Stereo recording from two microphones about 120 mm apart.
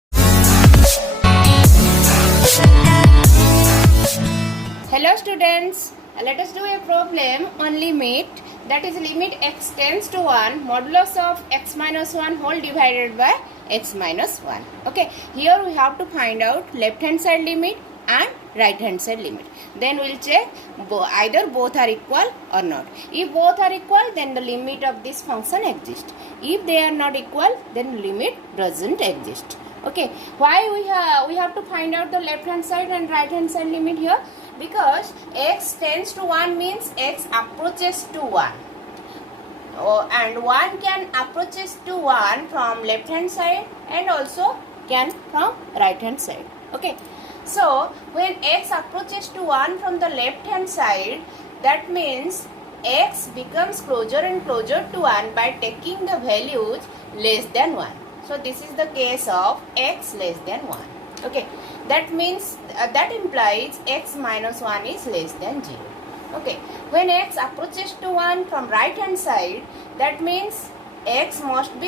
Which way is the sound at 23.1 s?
85° right.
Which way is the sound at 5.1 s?
90° right.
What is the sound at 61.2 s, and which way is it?
A woman's voice, 35° right (ahead or behind).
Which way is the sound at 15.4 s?
90° right.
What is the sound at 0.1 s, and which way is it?
Music, centre (ahead or behind).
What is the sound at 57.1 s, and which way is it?
A woman's voice, 40° right (ahead or behind).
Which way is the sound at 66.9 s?
30° right (ahead or behind).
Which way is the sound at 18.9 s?
90° right.